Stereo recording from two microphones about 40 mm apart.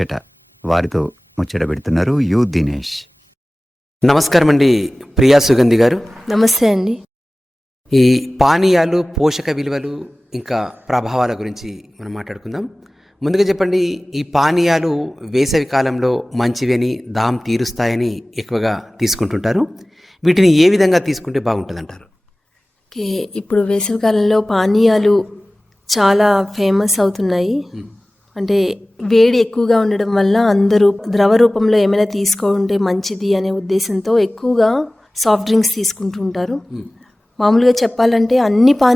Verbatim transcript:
వారితో ముచ్చట పెడుతున్నారు యు దినేష్. నమస్కారం అండి ప్రియా సుగంధి గారు. నమస్తే అండి. ఈ పానీయాలు, పోషక విలువలు ఇంకా ప్రభావాల గురించి మనం మాట్లాడుకుందాం. ముందుగా చెప్పండి, ఈ పానీయాలు వేసవి కాలంలో మంచివని, దాహం తీరుస్తాయని ఎక్కువగా తీసుకుంటుంటారు. వీటిని ఏ విధంగా తీసుకుంటే బాగుంటుంది అంటారు? ఓకే, ఇప్పుడు వేసవికాలంలో పానీయాలు చాలా ఫేమస్ అవుతున్నాయి. అంటే వేడి ఎక్కువగా ఉండడం వల్ల అందరూ ద్రవ రూపంలో ఏమైనా తీసుకుంటే మంచిది అనే ఉద్దేశంతో ఎక్కువగా సాఫ్ట్ డ్రింక్స్ తీసుకుంటూ ఉంటారు. మామూలుగా చెప్పాలంటే అన్ని పానీ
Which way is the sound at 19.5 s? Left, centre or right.
Centre.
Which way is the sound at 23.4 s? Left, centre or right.
Left.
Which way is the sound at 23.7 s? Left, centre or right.
Left.